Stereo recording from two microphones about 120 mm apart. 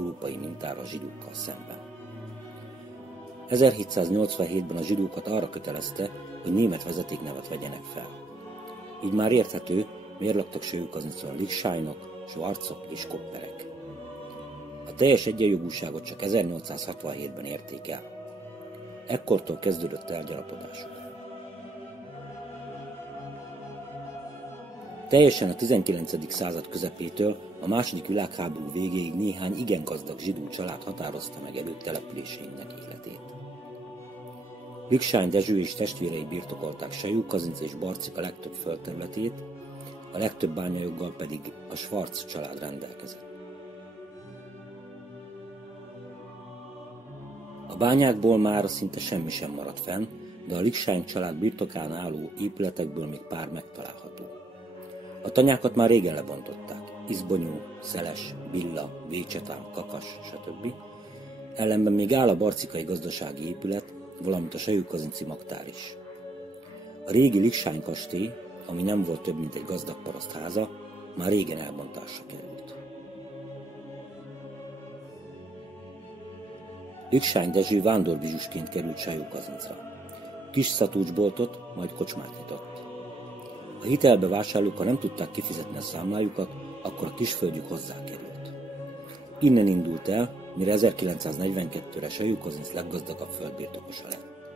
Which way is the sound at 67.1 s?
40° right (ahead or behind).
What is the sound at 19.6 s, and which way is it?
Speech, 40° right (ahead or behind).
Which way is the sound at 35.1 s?
35° right (ahead or behind).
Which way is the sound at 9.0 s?
40° right (ahead or behind).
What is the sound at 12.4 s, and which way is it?
Speech, 35° right (ahead or behind).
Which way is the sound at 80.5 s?
45° right (ahead or behind).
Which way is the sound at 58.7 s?
35° right (ahead or behind).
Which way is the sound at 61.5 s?
35° right (ahead or behind).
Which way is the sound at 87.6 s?
45° right (ahead or behind).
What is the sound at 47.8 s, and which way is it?
A man's voice, 40° right (ahead or behind).